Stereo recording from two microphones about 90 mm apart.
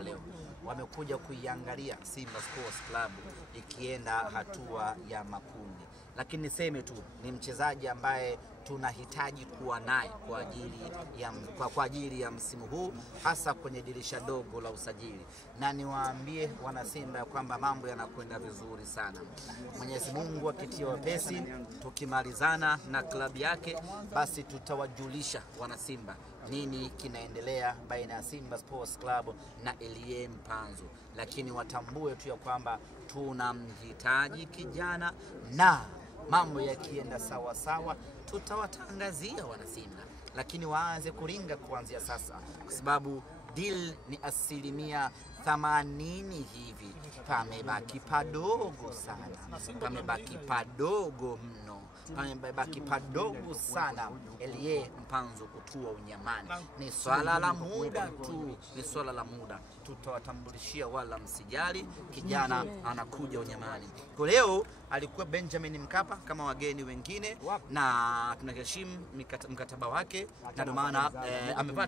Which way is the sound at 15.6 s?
Centre (ahead or behind).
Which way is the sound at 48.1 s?
10° right (ahead or behind).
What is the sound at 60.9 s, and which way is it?
Speech, 5° right (ahead or behind).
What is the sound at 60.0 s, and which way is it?
Speech, 15° right (ahead or behind).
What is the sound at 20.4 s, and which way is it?
Speech, centre (ahead or behind).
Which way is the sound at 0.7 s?
5° right (ahead or behind).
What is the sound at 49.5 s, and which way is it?
A man's voice, centre (ahead or behind).